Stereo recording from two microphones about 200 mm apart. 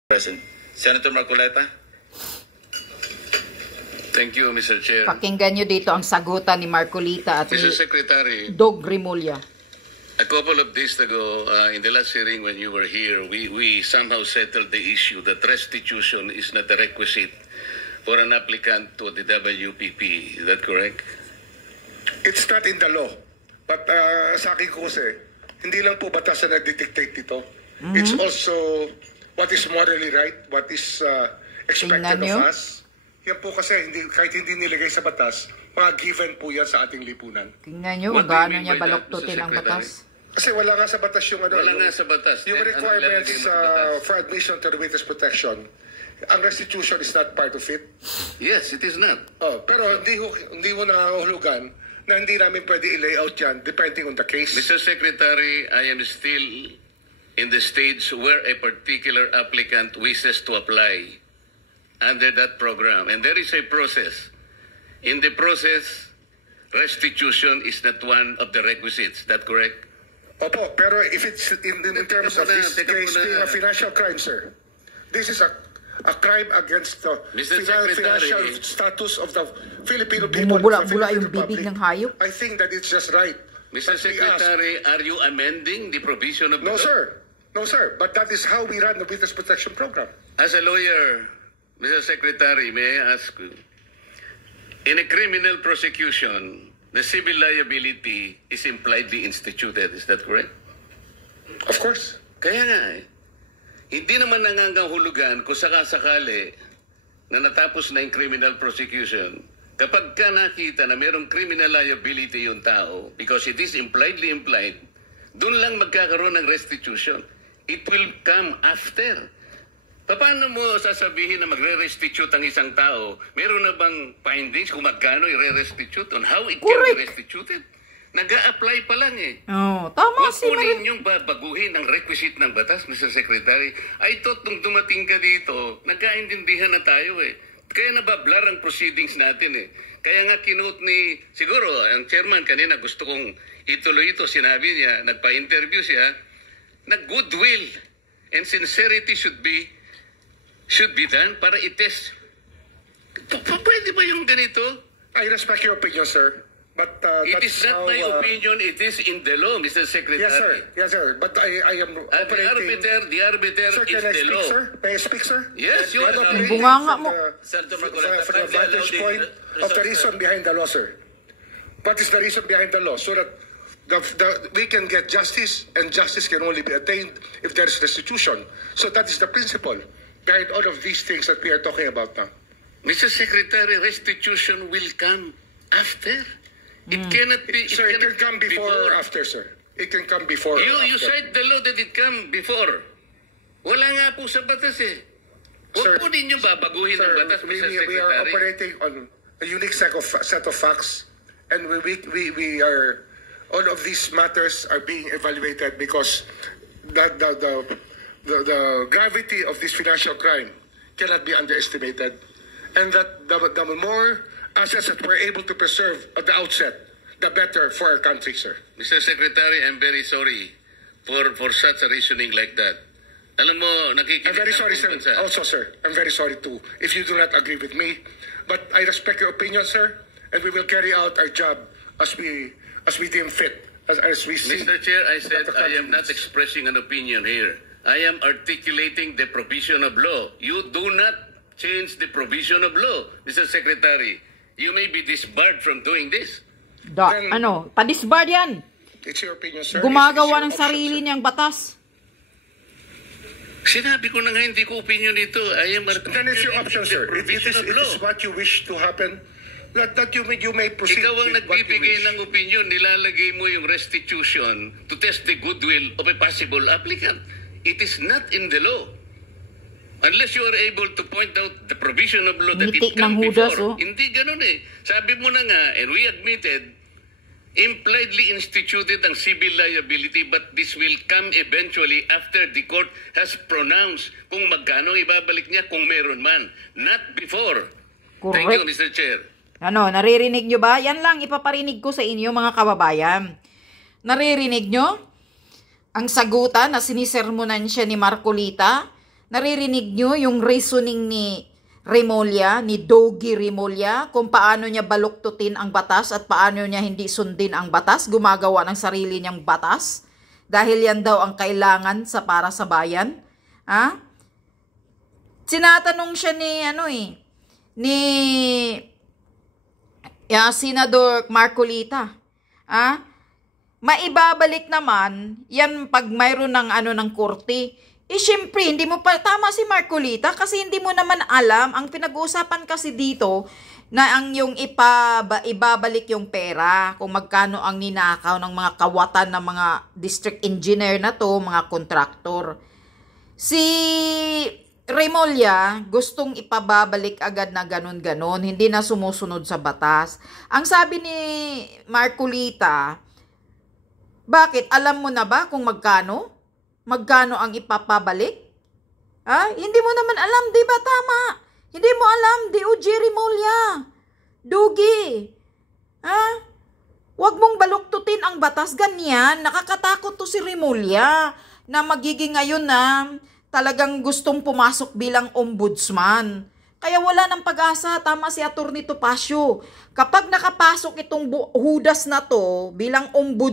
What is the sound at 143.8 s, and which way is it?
Speech, 60° right (ahead or behind).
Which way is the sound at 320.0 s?
Centre (ahead or behind).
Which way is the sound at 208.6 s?
65° right (ahead or behind).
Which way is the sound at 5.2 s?
Centre (ahead or behind).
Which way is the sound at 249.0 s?
55° right (ahead or behind).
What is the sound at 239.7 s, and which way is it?
A man's voice, 45° right (ahead or behind).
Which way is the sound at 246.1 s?
60° right (ahead or behind).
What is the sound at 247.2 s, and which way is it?
Speech, 5° right (ahead or behind).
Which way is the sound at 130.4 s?
45° right (ahead or behind).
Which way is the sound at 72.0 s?
45° right (ahead or behind).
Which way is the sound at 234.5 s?
60° right (ahead or behind).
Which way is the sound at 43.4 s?
40° right (ahead or behind).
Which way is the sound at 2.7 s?
40° right (ahead or behind).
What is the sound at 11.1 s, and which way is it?
Speech, 60° right (ahead or behind).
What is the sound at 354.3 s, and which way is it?
A woman's voice, centre (ahead or behind).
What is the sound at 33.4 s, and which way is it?
A man's voice, 60° right (ahead or behind).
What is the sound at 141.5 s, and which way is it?
Speech, 60° right (ahead or behind).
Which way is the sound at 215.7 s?
65° right (ahead or behind).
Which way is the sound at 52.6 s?
60° right (ahead or behind).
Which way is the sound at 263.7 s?
55° right (ahead or behind).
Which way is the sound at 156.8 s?
40° right (ahead or behind).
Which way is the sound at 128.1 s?
60° right (ahead or behind).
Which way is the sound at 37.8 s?
5° right (ahead or behind).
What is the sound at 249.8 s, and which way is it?
A man's voice, 5° right (ahead or behind).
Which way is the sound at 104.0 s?
40° right (ahead or behind).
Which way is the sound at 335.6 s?
Centre (ahead or behind).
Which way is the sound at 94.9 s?
45° right (ahead or behind).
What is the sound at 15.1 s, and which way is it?
Speech, 40° right (ahead or behind).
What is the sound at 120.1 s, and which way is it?
Speech, 50° right (ahead or behind).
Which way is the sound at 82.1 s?
45° right (ahead or behind).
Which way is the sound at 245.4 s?
40° right (ahead or behind).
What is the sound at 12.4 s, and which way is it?
Speech, 40° right (ahead or behind).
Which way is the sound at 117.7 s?
40° right (ahead or behind).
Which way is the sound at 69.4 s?
45° right (ahead or behind).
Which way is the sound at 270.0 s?
55° right (ahead or behind).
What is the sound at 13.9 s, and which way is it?
Speech, 55° right (ahead or behind).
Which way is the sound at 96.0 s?
45° right (ahead or behind).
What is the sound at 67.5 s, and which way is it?
A man's voice, 60° right (ahead or behind).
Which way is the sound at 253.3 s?
60° right (ahead or behind).